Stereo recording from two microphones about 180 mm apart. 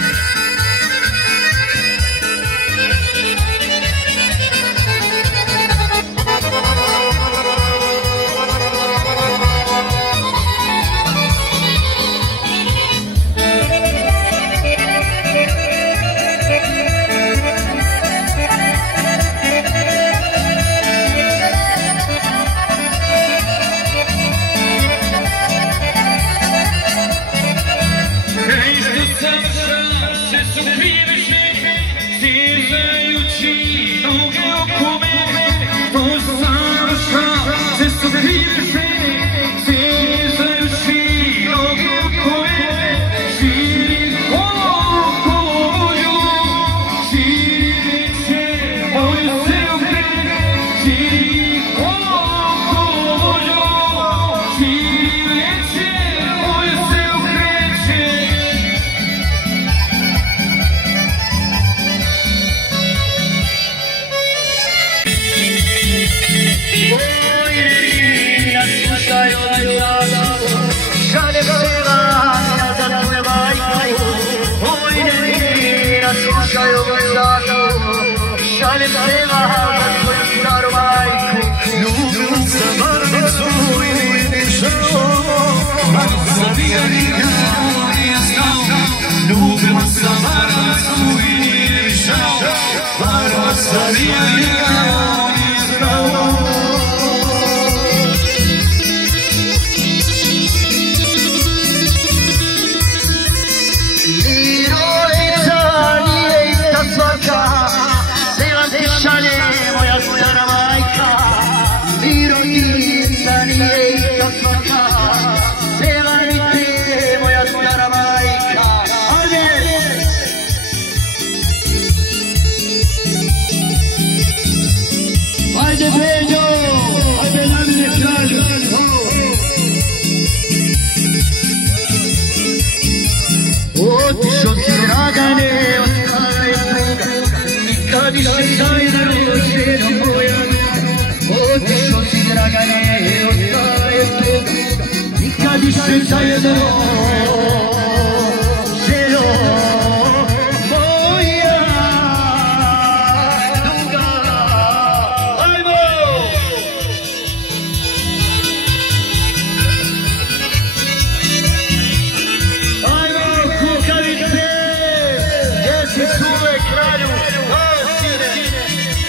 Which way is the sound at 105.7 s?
Centre (ahead or behind).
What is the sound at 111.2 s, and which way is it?
Music, 55° left (ahead or behind).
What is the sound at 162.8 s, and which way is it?
Music, 65° left (ahead or behind).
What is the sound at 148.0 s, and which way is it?
Music, 60° left (ahead or behind).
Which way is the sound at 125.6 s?
45° left (ahead or behind).